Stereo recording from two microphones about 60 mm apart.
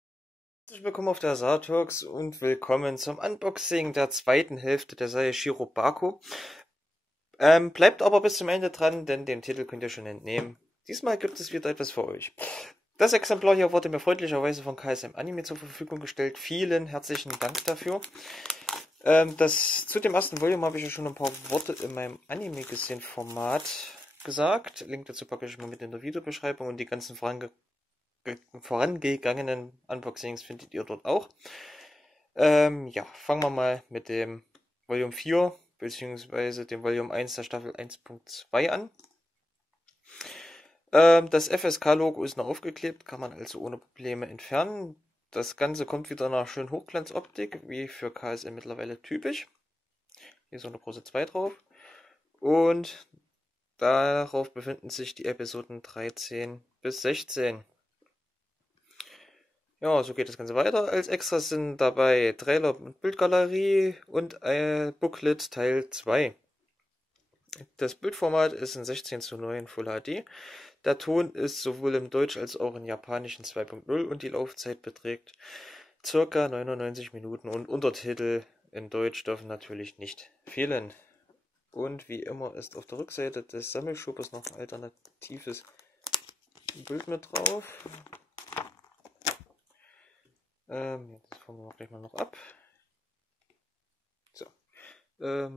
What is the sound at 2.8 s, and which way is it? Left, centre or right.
Speech, centre.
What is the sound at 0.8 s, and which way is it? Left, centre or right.
Speech, centre.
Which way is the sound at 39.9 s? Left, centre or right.
Centre.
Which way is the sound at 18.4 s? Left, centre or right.
Centre.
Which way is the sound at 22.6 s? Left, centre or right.
Left.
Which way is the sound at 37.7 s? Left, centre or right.
Centre.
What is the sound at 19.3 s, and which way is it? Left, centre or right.
Speech, left.